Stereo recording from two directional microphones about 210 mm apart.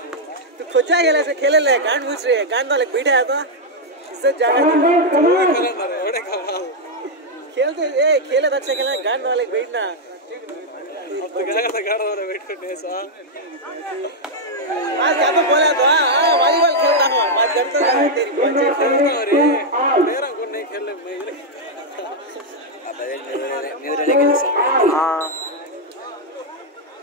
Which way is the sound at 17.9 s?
50° right (ahead or behind).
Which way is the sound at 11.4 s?
45° left (ahead or behind).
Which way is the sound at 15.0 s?
55° right (ahead or behind).